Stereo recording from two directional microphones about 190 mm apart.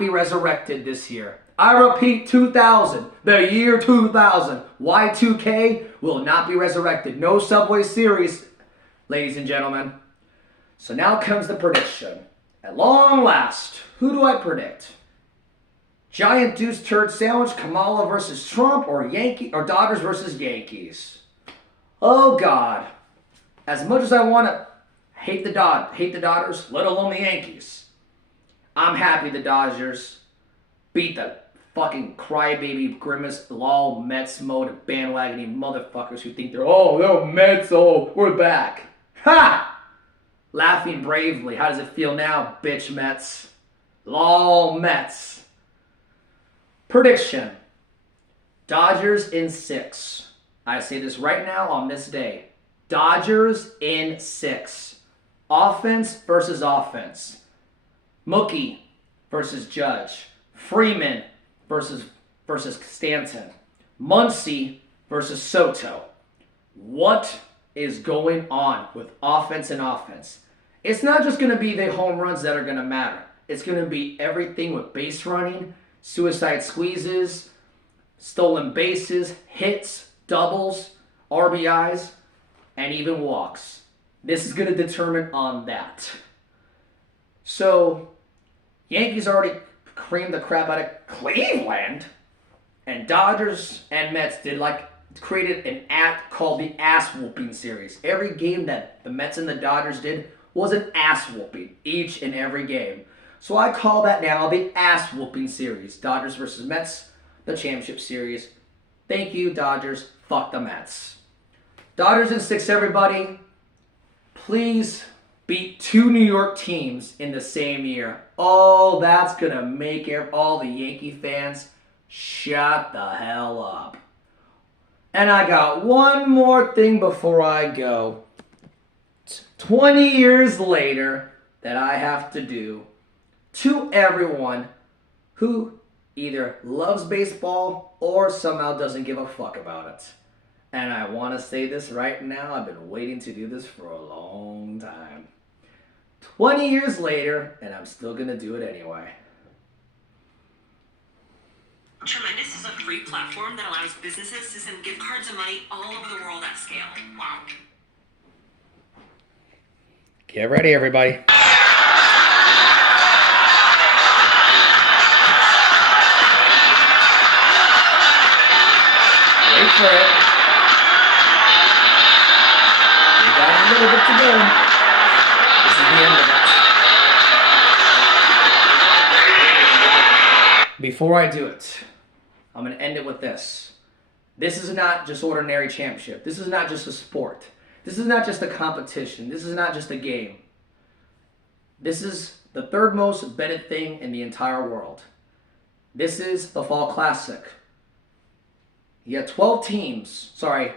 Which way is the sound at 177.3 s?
Centre (ahead or behind).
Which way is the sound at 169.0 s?
20° left (ahead or behind).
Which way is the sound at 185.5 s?
10° right (ahead or behind).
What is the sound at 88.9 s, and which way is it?
Speech, 10° right (ahead or behind).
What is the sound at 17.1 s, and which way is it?
Speech, 10° right (ahead or behind).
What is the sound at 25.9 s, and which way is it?
Speech, 10° right (ahead or behind).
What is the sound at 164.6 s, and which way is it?
Music, 20° left (ahead or behind).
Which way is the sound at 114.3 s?
10° right (ahead or behind).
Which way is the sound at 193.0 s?
10° right (ahead or behind).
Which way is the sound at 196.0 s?
10° right (ahead or behind).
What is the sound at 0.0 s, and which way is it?
Speech, 10° right (ahead or behind).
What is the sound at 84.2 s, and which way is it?
Speech, 10° right (ahead or behind).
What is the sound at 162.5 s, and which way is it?
Music, centre (ahead or behind).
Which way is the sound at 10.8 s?
10° right (ahead or behind).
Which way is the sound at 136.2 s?
10° right (ahead or behind).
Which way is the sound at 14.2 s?
10° right (ahead or behind).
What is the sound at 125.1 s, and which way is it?
Speech, 15° right (ahead or behind).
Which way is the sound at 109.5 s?
10° right (ahead or behind).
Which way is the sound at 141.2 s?
10° right (ahead or behind).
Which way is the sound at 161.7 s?
Centre (ahead or behind).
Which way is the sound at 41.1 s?
10° right (ahead or behind).